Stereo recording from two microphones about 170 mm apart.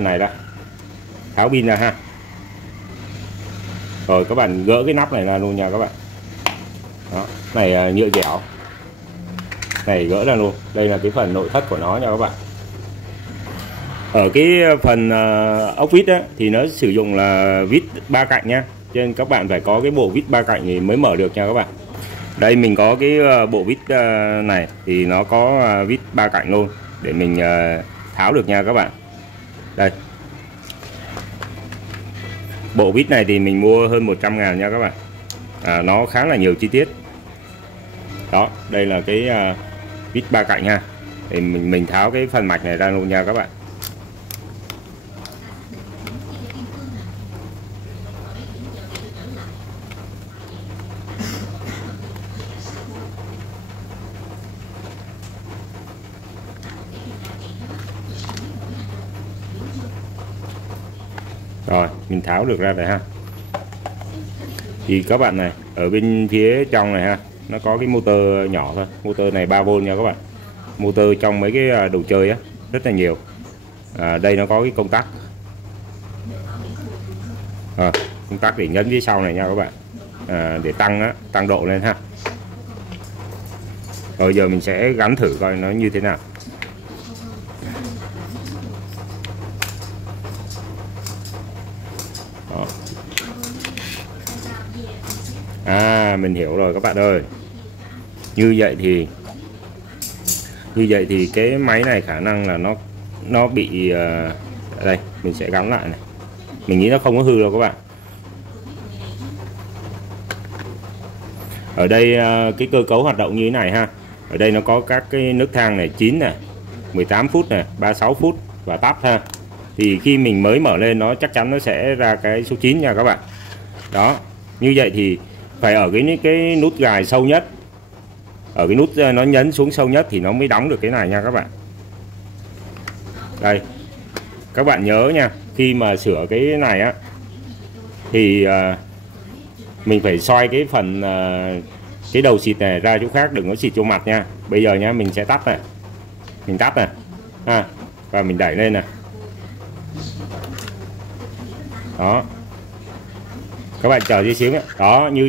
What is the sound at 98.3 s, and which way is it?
Speech, 90° right.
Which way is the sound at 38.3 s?
55° right (ahead or behind).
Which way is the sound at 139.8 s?
45° right (ahead or behind).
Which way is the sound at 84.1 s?
85° right.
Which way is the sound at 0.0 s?
50° right (ahead or behind).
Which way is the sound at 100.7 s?
80° right.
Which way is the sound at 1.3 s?
55° right (ahead or behind).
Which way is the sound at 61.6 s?
65° right (ahead or behind).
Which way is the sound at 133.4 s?
65° right (ahead or behind).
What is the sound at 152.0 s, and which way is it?
Speech, 50° right (ahead or behind).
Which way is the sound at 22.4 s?
70° right (ahead or behind).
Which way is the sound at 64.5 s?
60° right (ahead or behind).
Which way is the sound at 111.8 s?
60° right (ahead or behind).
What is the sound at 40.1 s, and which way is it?
Speech, 65° right (ahead or behind).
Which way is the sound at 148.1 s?
55° right (ahead or behind).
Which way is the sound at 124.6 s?
60° right (ahead or behind).